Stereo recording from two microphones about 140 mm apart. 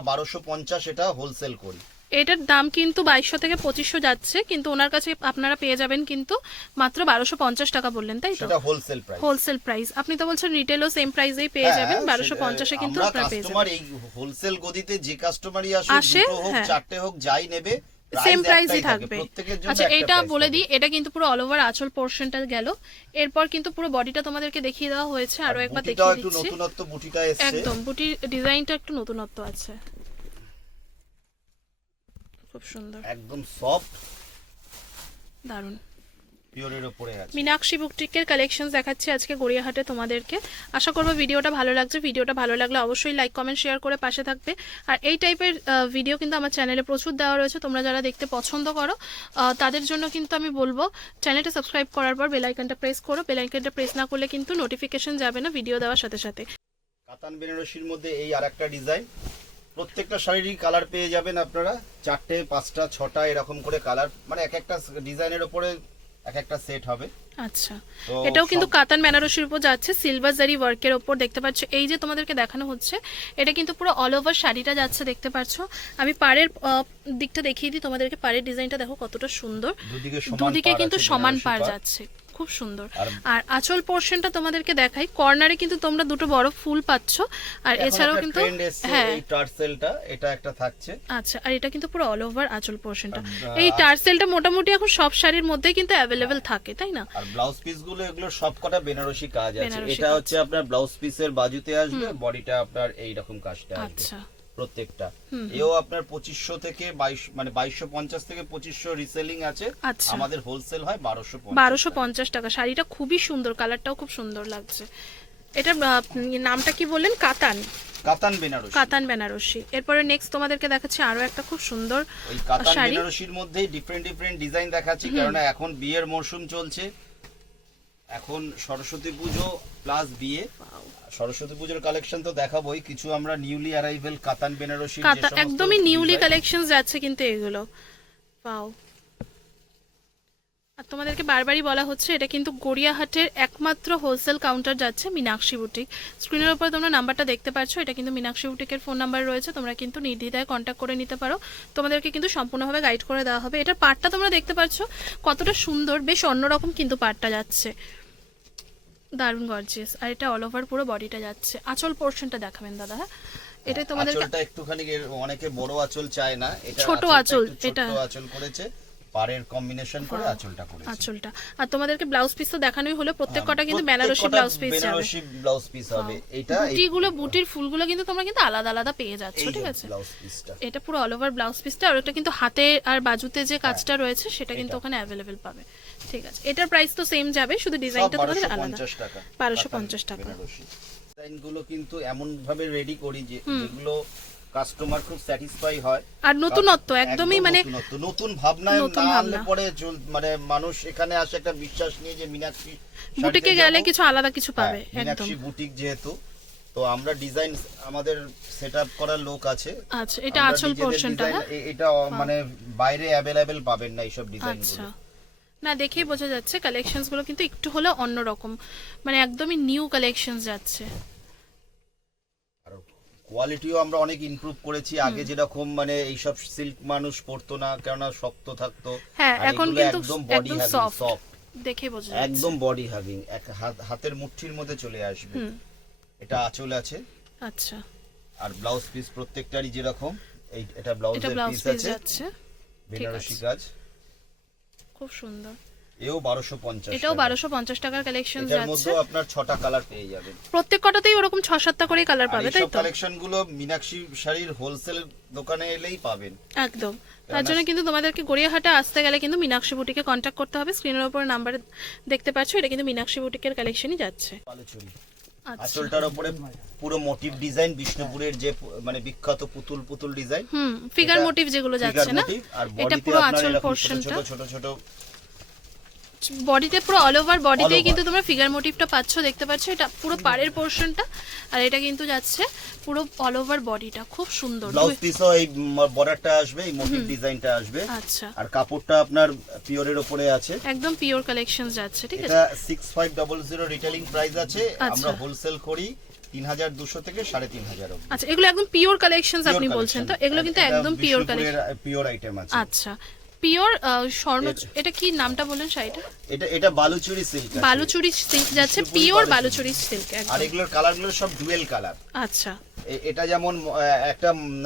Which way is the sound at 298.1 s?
10° right (ahead or behind).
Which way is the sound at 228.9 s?
15° right (ahead or behind).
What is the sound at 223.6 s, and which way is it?
Speech, 35° right (ahead or behind).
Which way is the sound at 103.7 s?
5° right (ahead or behind).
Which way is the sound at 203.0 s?
10° right (ahead or behind).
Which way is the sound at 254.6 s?
40° right (ahead or behind).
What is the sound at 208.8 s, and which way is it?
A woman's voice, centre (ahead or behind).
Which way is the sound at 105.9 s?
50° right (ahead or behind).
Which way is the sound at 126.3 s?
30° right (ahead or behind).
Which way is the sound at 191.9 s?
45° right (ahead or behind).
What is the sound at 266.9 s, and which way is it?
Speech, 30° right (ahead or behind).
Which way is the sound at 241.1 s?
10° right (ahead or behind).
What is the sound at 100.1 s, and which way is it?
Speech, 40° right (ahead or behind).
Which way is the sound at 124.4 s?
10° right (ahead or behind).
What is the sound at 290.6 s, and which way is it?
Speech, centre (ahead or behind).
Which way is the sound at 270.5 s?
10° right (ahead or behind).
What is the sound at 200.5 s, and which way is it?
Speech, 5° right (ahead or behind).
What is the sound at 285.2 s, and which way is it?
Speech, 50° right (ahead or behind).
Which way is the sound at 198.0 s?
70° right (ahead or behind).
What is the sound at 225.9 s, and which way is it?
Speech, 45° right (ahead or behind).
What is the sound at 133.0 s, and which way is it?
Speech, 5° left (ahead or behind).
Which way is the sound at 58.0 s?
60° right (ahead or behind).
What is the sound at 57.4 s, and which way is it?
Speech, 75° right (ahead or behind).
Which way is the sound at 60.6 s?
70° right (ahead or behind).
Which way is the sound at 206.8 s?
45° right (ahead or behind).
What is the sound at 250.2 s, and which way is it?
Speech, 10° right (ahead or behind).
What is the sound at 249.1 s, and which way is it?
Speech, 25° right (ahead or behind).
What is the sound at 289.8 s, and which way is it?
Speech, 20° right (ahead or behind).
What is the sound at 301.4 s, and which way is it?
Speech, 35° right (ahead or behind).